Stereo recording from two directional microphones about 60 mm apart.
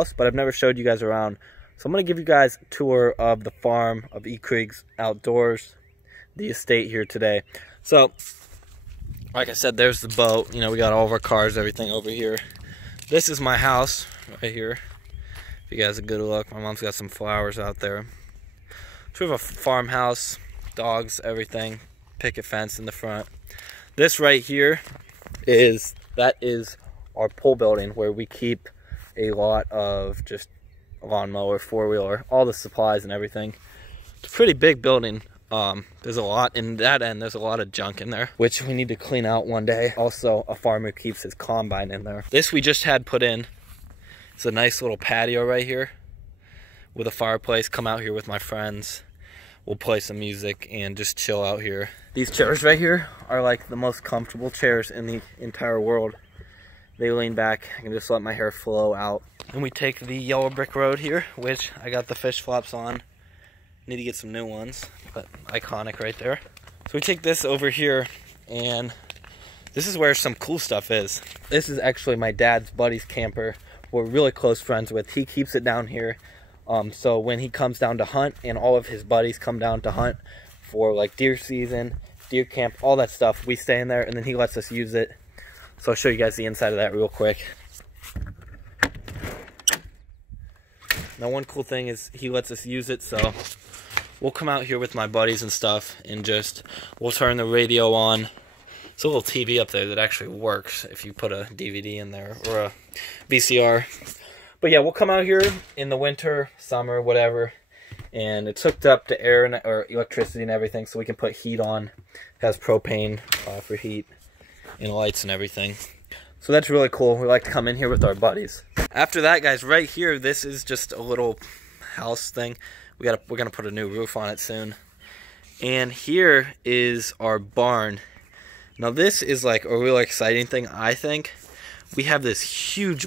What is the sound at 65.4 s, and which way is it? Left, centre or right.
Speech, left.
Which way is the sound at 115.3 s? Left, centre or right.
Left.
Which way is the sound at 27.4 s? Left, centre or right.
Left.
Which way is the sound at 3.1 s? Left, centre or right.
Left.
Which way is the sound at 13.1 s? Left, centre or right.
Left.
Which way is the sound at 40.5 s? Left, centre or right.
Left.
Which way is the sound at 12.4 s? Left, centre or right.
Left.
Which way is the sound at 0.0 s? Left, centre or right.
Left.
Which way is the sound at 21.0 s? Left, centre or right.
Left.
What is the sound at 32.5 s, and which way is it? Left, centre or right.
Speech, left.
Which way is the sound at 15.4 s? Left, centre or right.
Left.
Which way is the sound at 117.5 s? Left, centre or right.
Left.